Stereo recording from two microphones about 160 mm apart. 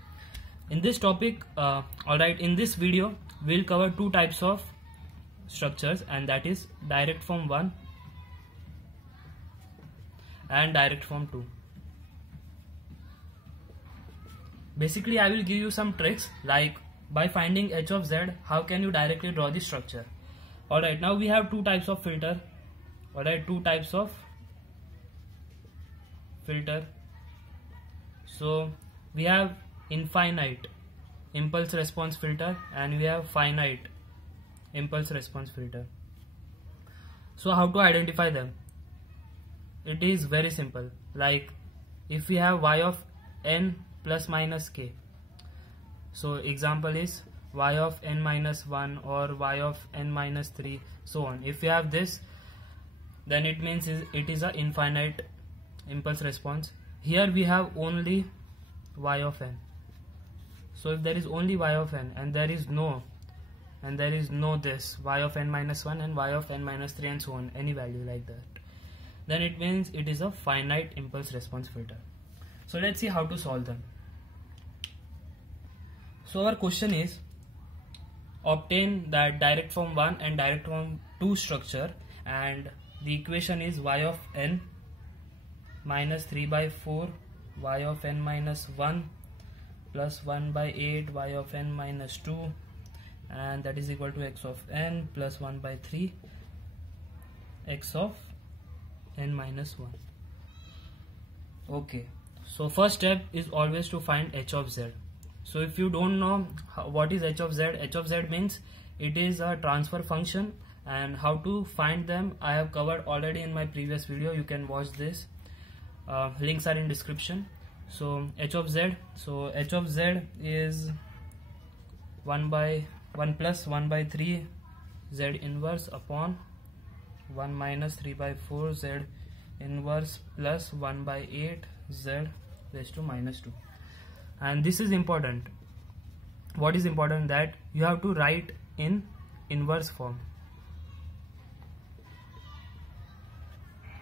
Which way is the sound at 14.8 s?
25° right (ahead or behind).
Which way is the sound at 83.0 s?
45° right (ahead or behind).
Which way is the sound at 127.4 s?
30° right (ahead or behind).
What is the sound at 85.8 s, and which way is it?
Speech, 45° right (ahead or behind).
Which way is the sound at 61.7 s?
25° right (ahead or behind).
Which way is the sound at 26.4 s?
40° right (ahead or behind).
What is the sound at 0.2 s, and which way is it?
Speech, 35° right (ahead or behind).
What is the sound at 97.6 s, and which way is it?
Speech, 40° right (ahead or behind).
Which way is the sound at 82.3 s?
45° right (ahead or behind).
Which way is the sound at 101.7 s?
30° right (ahead or behind).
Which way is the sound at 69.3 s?
40° right (ahead or behind).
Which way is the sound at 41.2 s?
30° right (ahead or behind).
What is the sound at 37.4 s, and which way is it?
Speech, 30° right (ahead or behind).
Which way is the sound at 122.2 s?
35° right (ahead or behind).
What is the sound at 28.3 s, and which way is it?
Speech, 40° right (ahead or behind).